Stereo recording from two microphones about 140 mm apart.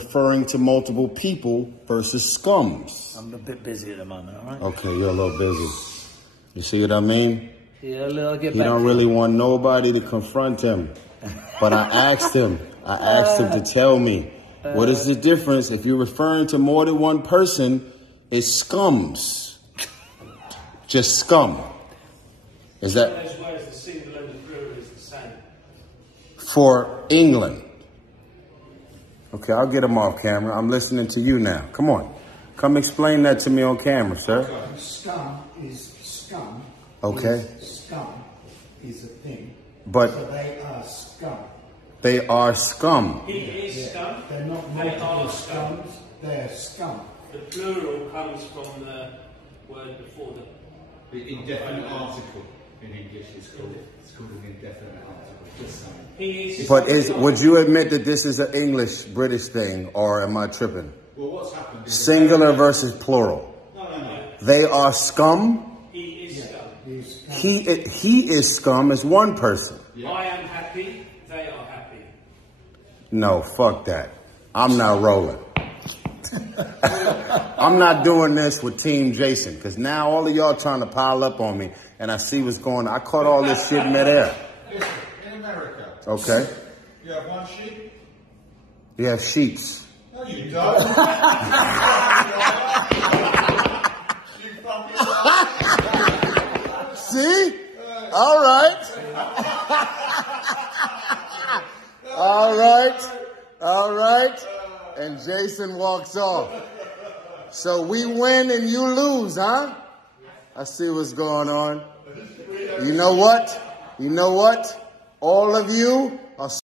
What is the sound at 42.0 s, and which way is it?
A man's voice, 15° left (ahead or behind).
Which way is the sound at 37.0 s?
25° left (ahead or behind).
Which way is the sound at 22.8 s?
40° left (ahead or behind).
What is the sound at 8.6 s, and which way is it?
A man's voice, 50° left (ahead or behind).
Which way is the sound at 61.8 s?
20° left (ahead or behind).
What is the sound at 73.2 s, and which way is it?
A man's voice, 15° left (ahead or behind).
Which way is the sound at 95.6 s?
30° left (ahead or behind).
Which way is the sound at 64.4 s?
20° left (ahead or behind).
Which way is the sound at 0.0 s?
65° left (ahead or behind).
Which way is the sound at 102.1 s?
25° left (ahead or behind).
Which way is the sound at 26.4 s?
30° left (ahead or behind).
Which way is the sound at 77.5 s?
10° left (ahead or behind).